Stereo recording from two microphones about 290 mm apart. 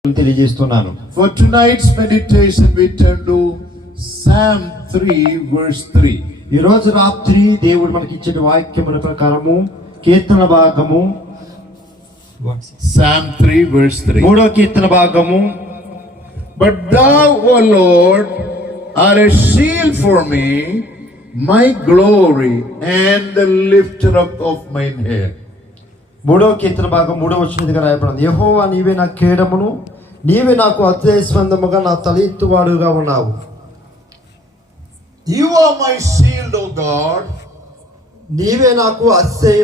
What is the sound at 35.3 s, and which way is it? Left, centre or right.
Speech, centre.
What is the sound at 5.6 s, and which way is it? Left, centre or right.
A man's voice, centre.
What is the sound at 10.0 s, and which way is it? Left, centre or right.
A man's voice, centre.